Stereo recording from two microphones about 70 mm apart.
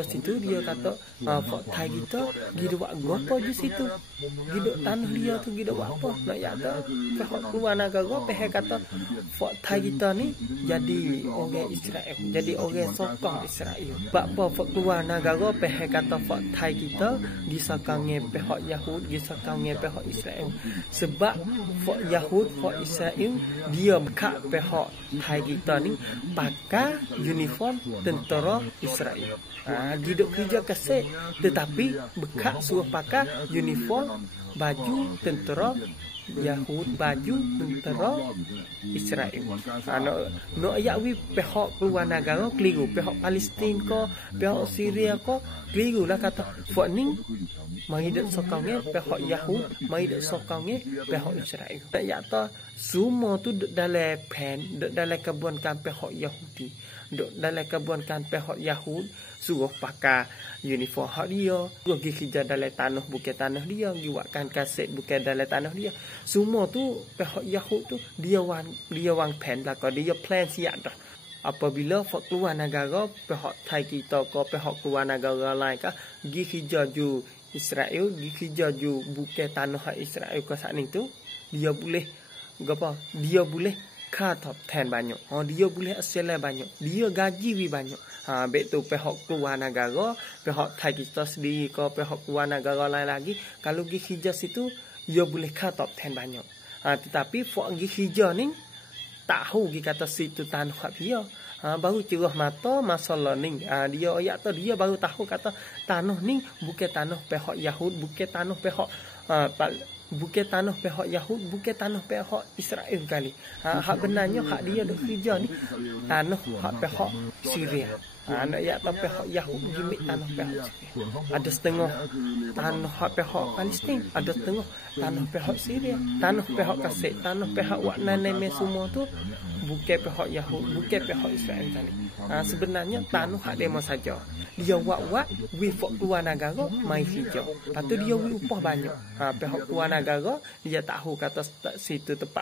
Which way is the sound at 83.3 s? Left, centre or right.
Right.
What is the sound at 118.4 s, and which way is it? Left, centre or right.
Speech, right.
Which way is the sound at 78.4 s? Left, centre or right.
Right.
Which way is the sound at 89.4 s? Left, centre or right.
Right.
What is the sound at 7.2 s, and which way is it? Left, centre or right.
Speech, right.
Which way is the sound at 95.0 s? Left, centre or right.
Right.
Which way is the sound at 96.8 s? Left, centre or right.
Right.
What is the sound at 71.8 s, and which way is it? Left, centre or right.
Speech, right.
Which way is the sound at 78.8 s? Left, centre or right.
Right.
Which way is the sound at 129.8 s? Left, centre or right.
Right.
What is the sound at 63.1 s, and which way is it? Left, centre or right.
Speech, right.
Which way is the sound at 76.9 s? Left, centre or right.
Right.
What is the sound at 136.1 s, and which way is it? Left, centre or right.
Speech, right.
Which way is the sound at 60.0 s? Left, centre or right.
Centre.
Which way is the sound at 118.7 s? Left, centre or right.
Right.